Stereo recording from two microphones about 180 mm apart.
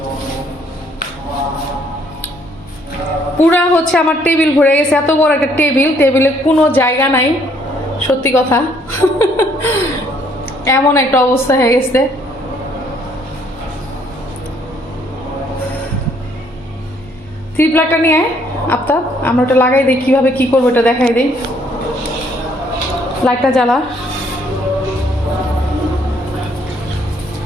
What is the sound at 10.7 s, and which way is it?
A woman's voice, 15° left (ahead or behind).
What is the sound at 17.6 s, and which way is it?
A woman's voice, 10° left (ahead or behind).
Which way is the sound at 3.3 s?
10° left (ahead or behind).